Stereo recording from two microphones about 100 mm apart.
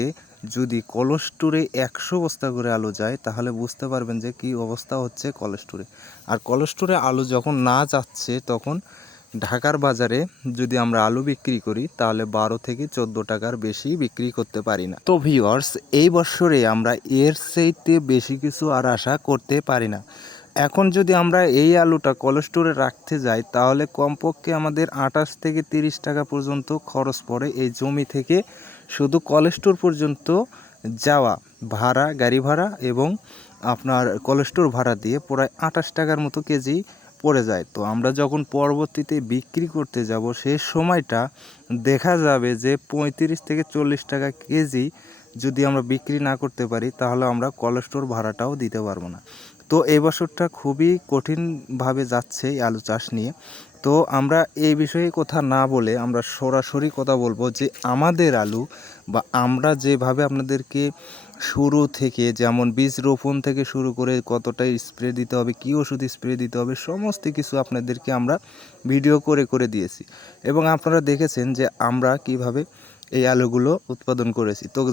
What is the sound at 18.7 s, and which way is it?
Speech, 45° left (ahead or behind).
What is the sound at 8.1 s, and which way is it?
Speech, 35° left (ahead or behind).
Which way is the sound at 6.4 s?
90° left.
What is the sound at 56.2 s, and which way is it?
Speech, 25° left (ahead or behind).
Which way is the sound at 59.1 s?
50° left (ahead or behind).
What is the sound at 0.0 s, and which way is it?
Speech, 25° left (ahead or behind).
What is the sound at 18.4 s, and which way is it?
Speech, 25° left (ahead or behind).